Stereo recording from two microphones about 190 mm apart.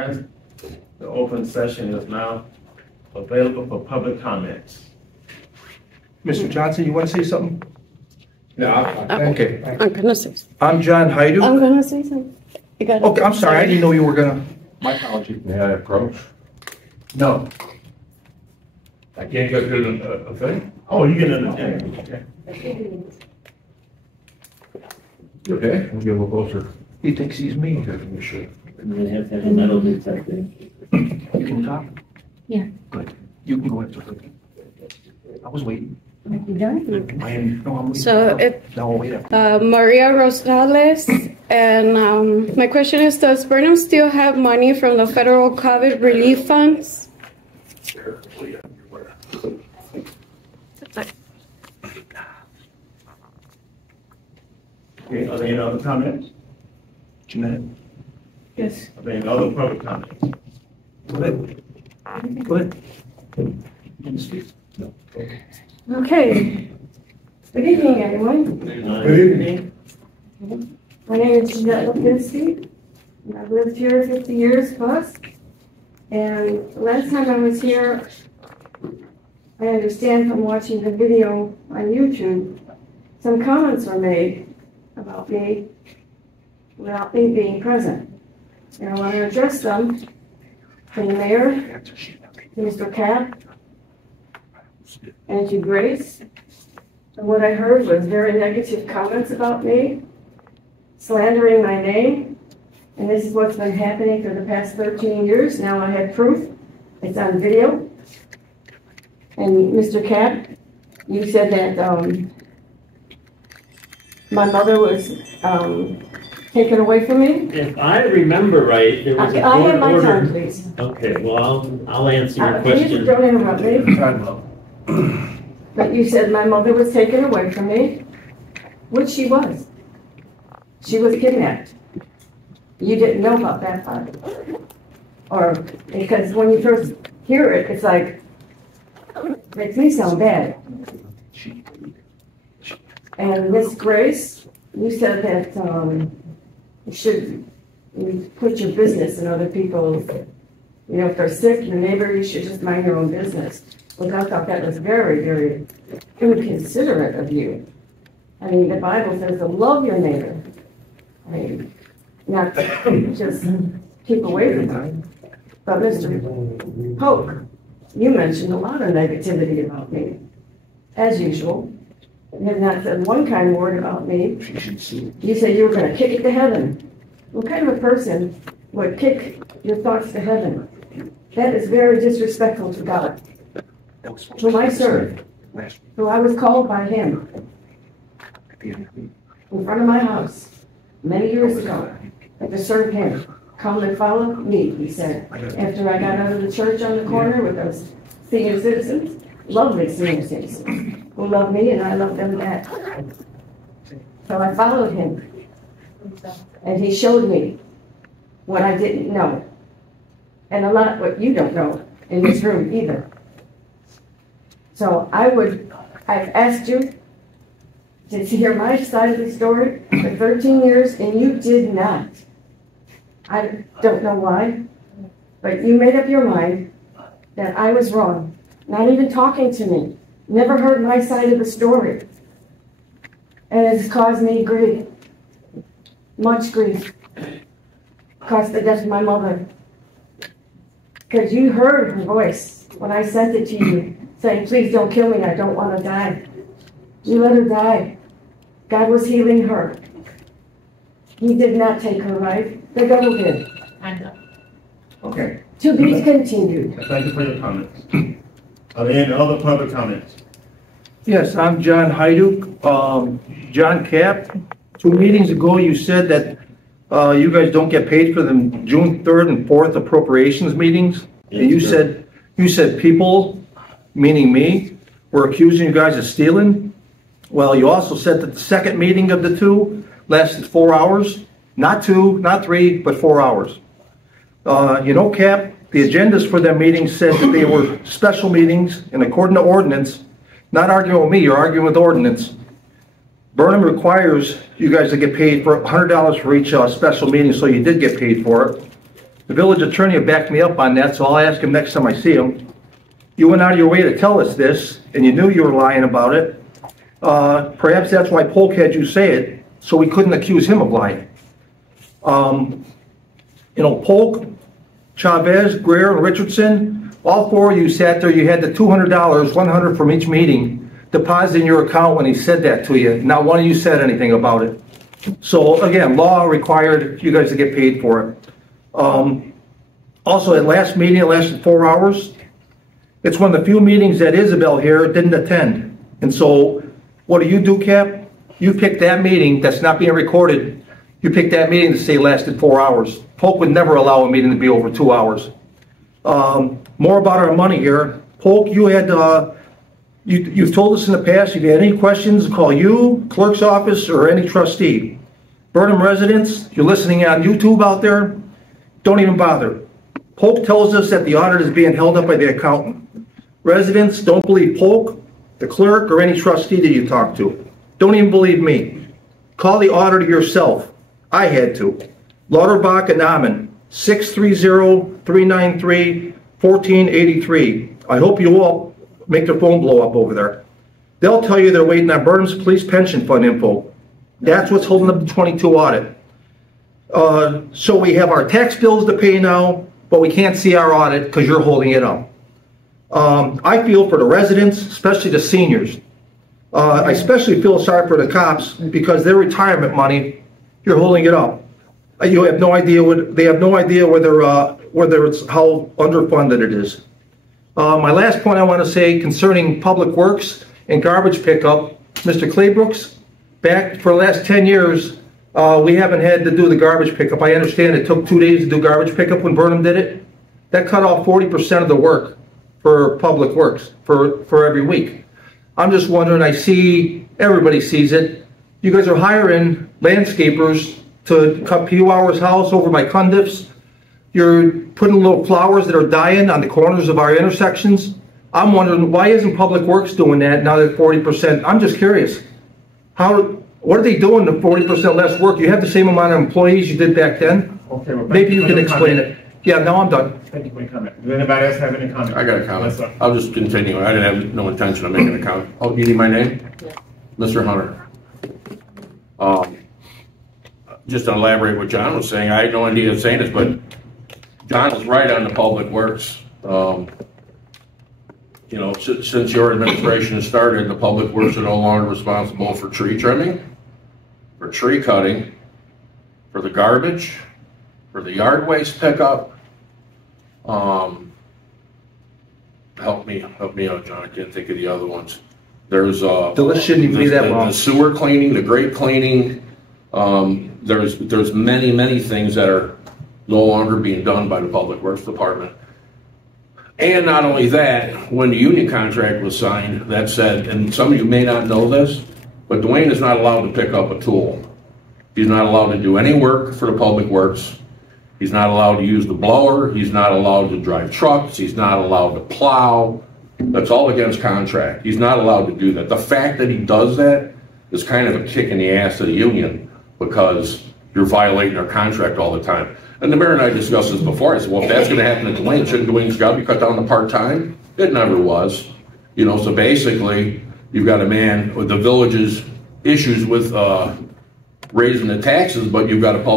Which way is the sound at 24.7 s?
10° right (ahead or behind).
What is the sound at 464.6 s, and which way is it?
Speech, 20° right (ahead or behind).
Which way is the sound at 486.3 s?
5° right (ahead or behind).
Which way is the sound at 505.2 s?
20° right (ahead or behind).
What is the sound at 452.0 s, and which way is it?
Speech, 20° right (ahead or behind).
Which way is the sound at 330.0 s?
10° right (ahead or behind).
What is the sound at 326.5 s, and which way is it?
Speech, 5° right (ahead or behind).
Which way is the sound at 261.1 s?
10° right (ahead or behind).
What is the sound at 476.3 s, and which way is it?
Speech, 20° right (ahead or behind).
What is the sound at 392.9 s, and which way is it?
Speech, 5° right (ahead or behind).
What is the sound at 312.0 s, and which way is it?
Speech, 10° right (ahead or behind).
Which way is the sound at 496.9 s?
20° right (ahead or behind).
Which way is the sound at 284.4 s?
10° right (ahead or behind).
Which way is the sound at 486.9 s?
20° right (ahead or behind).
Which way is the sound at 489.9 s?
20° right (ahead or behind).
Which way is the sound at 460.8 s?
20° right (ahead or behind).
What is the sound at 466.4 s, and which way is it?
Speech, 20° right (ahead or behind).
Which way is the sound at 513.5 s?
20° right (ahead or behind).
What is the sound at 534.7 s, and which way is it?
Speech, 20° right (ahead or behind).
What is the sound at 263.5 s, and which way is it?
A man's voice, 10° right (ahead or behind).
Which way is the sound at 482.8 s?
20° right (ahead or behind).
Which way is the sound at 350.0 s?
10° right (ahead or behind).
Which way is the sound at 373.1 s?
5° right (ahead or behind).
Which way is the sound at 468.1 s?
15° right (ahead or behind).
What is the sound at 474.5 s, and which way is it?
Speech, 20° right (ahead or behind).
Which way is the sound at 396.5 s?
5° right (ahead or behind).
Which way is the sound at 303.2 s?
5° right (ahead or behind).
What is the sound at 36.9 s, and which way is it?
A woman's voice, 45° right (ahead or behind).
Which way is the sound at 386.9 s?
5° right (ahead or behind).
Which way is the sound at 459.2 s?
10° right (ahead or behind).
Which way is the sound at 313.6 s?
5° right (ahead or behind).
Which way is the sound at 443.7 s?
5° right (ahead or behind).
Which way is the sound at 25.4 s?
35° right (ahead or behind).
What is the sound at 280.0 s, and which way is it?
A man's voice, 5° right (ahead or behind).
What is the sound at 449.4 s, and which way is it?
Speech, 5° right (ahead or behind).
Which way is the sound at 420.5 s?
5° right (ahead or behind).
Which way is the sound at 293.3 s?
5° right (ahead or behind).